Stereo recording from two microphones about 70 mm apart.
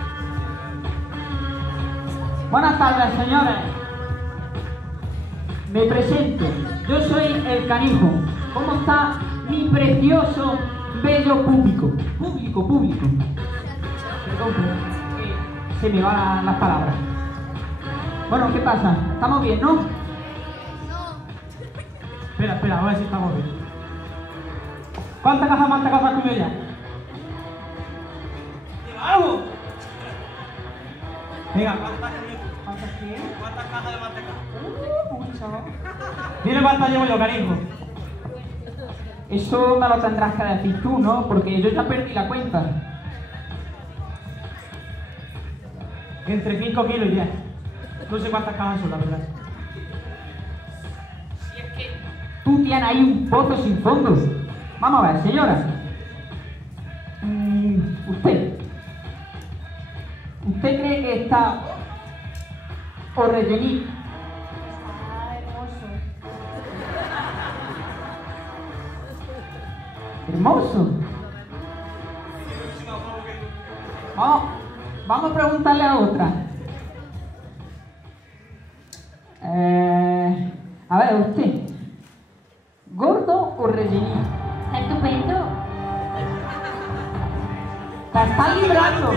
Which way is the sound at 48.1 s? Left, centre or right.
Right.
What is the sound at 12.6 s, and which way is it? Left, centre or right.
Speech, right.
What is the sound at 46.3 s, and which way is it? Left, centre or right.
A man's voice, right.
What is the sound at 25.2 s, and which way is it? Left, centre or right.
A man's voice, right.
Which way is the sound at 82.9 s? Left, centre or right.
Centre.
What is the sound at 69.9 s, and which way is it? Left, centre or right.
Music, right.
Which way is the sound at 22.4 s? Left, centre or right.
Right.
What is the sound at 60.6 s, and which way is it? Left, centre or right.
A man's voice, right.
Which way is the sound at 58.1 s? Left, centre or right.
Centre.